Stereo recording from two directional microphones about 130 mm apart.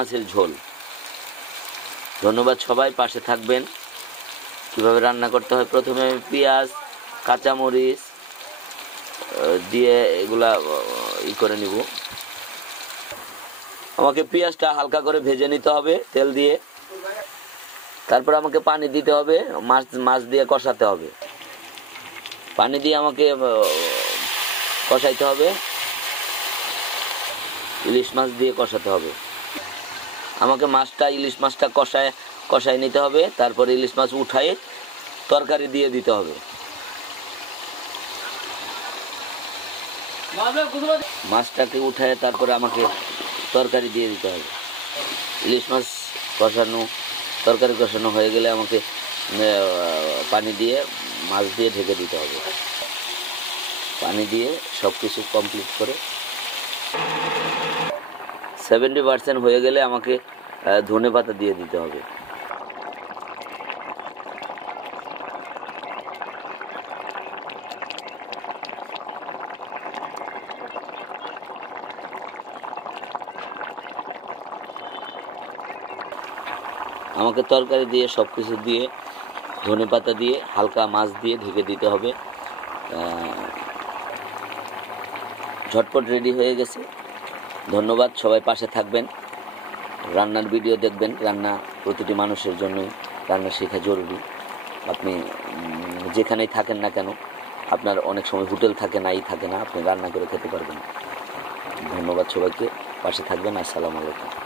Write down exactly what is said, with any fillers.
মাছের ঝোল। ধন্যবাদ সবাই, পাশে থাকবেন। কীভাবে রান্না করতে হয়, প্রথমে আমি পেঁয়াজ কাঁচামরিচ দিয়ে এগুলা ই করে নিব। আমাকে পেঁয়াজটা হালকা করে ভেজে নিতে হবে তেল দিয়ে, তারপর আমাকে পানি দিতে হবে, মাছ মাছ দিয়ে কষাতে হবে। পানি দিয়ে আমাকে কষাইতে হবে, ইলিশ মাছ দিয়ে কষাতে হবে। আমাকে মাছটা ইলিশ মাছটা কষায় কষায় নিতে হবে, তারপর ইলিশ মাছ উঠাই তরকারি দিয়ে দিতে হবে। মাছটাকে উঠায় তারপরে আমাকে তরকারি দিয়ে দিতে হবে। ইলিশ মাছ কষানো তরকারি কষানো হয়ে গেলে আমাকে পানি দিয়ে মাছ দিয়ে ঢেকে দিতে হবে। পানি দিয়ে সব কিছু কমপ্লিট করে সেভেন্টি পার্সেন্ট হয়ে গেলে আমাকে ধনে পাতা দিয়ে দিতে হবে। আমাকে তরকারি দিয়ে সব কিছু দিয়ে ধনে পাতা দিয়ে হালকা মাছ দিয়ে ঢেকে দিতে হবে। ঝটপট রেডি হয়ে গেছে। ধন্যবাদ, সবাই পাশে থাকবেন, রান্নার ভিডিও দেখবেন। রান্না প্রতিটি মানুষের জন্যই রান্না শেখা জরুরি। আপনি যেখানেই থাকেন না কেন, আপনার অনেক সময় হোটেল থাকে নাই থাকে না, আপনি রান্না করে খেতে পারবেন। ধন্যবাদ সবাইকে, পাশে থাকবেন। আসসালামু আলাইকুম।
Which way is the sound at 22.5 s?
50° right (ahead or behind).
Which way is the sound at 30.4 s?
50° right (ahead or behind).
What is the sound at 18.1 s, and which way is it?
Speech, 35° right (ahead or behind).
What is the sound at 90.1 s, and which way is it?
Speech, 40° right (ahead or behind).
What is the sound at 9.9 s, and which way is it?
Speech, 45° right (ahead or behind).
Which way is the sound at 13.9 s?
50° right (ahead or behind).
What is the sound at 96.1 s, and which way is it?
Speech, 40° right (ahead or behind).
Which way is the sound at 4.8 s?
45° right (ahead or behind).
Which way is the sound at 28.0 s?
45° right (ahead or behind).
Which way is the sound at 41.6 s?
65° right (ahead or behind).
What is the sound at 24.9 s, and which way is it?
Speech, 40° right (ahead or behind).